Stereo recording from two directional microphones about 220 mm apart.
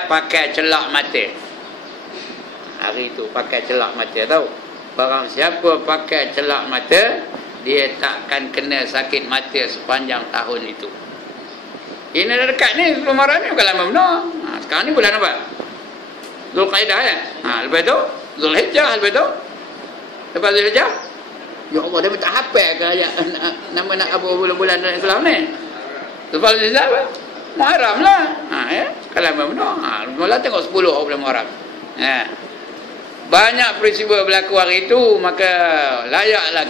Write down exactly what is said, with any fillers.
pakai celak mata. Hari tu pakai celak mata, tahu? Barang siapa pakai celak mata, dia takkan kena sakit mata sepanjang tahun itu. Ini dah dekat ni, sebelum marah ni bukan lama benar. Ha, sekarang ni bulan apa? Zulqaidah ya? Ha, lepas tu Zulhijjah, lepas tu lepas Zulhijjah, ya Allah, dia tak hafal ke ayat nama nak apa bulan-bulan dalam Islam ni. Lepas Zulhijjah apa? Muharram lah. Ha, ya? Bukan lama benar. Ha, mula tengok sepuluh bulan Muharram. Ha. Banyak peristiwa berlaku hari itu, maka layaklah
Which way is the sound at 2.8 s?
15° right (ahead or behind).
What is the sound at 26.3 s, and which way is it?
A woman's voice, 5° left (ahead or behind).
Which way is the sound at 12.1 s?
5° right (ahead or behind).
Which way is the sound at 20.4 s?
Centre (ahead or behind).